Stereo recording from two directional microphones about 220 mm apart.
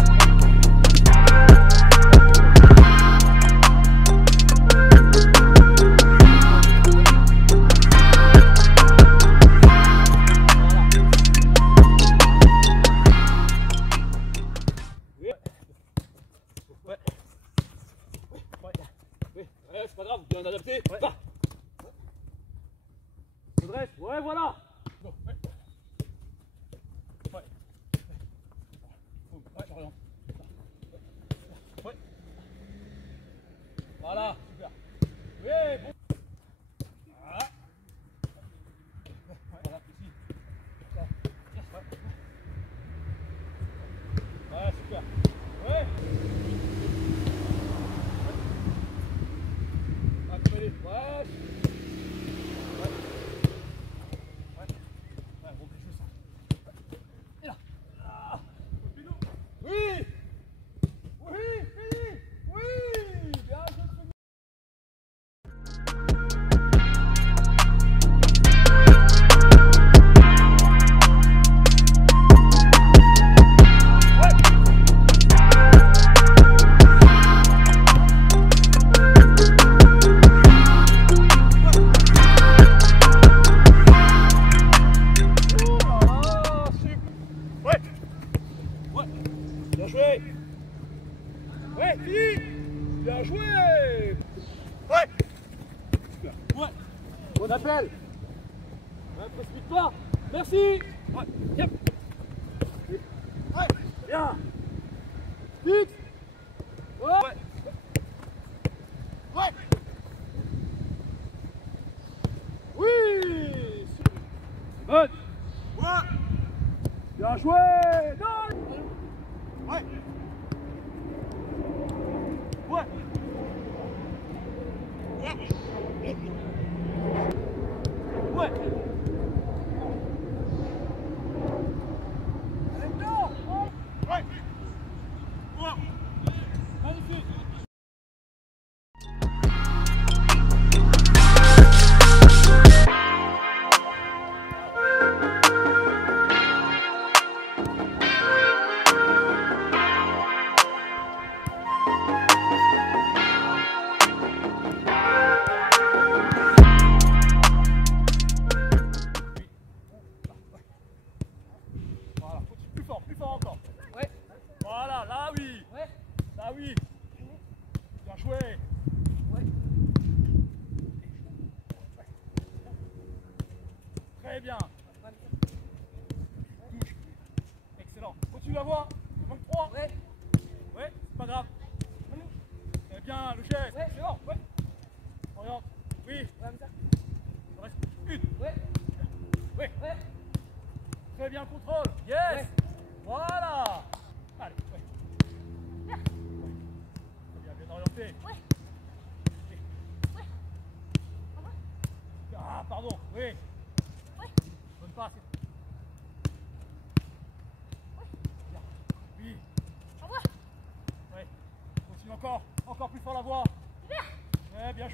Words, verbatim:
C'est pas grave, vous pouvez en adapter. Ouais. Va. Redresse. Ouais, voilà. Bon, ouais. Ouais. Ouais, oriente. Ouais. Voilà, super. Oui, bon. Voilà. Voilà, ici. Ouais, super. Ouais. Ouais. Ouais. Ouais. Ouais, bon, je sens. Et là. Ah. Oui. Oui. Oui. Oui. Bien joué. Bien joué. Ouais, fini. Bien joué. Ouais. Super. Ouais. Bon appel. Ouais, précipite-toi. Merci. Ouais. Tiens. Ouais. Bien. Vite. Ouais. Ouais. Ouais. Oui. Bonne. Ouais. Bien joué. Non. Ouais. Ouais. Ouais. Ouais. Allez, non. Ouais. Ouais. Magnifique. Plus fort encore. Ouais. Voilà, là oui. Ouais. Là oui. Bien joué. Ouais. Très bien. Touche. Excellent. Continue la voix. vingt-trois. Ouais. Ouais, c'est pas grave. Très bien, le geste. Ouais. Excellent. Ouais. Oriente. Oui. Ouais, comme ça. Il reste une. Ouais. Oui. Ouais. Très bien, contrôle. Yes. Ouais. Voilà. Allez, ouais. Ouais. Très bien, bien orienté. Ouais. Okay. Ouais. Ah, pardon, oui. Ouais. Bonne passe. Ouais. Bien. Oui. Au revoir. Ouais. Continue encore, encore plus fort la voix. Bien. Ouais, bien joué.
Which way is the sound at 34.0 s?
30° left (ahead or behind).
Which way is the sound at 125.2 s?
Centre (ahead or behind).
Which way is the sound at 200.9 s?
Centre (ahead or behind).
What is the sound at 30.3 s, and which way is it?
Clip-clop, 10° left (ahead or behind).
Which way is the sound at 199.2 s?
5° left (ahead or behind).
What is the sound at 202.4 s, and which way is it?
Speech, 10° right (ahead or behind).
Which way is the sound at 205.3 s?
Centre (ahead or behind).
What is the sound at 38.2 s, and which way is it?
Basketball bounce, 10° left (ahead or behind).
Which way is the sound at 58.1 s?
25° left (ahead or behind).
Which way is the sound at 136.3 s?
25° right (ahead or behind).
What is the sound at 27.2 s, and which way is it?
Clip-clop, 30° left (ahead or behind).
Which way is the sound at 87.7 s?
5° left (ahead or behind).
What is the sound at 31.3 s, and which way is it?
Basketball bounce, 5° left (ahead or behind).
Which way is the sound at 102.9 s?
15° left (ahead or behind).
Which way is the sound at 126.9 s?
35° left (ahead or behind).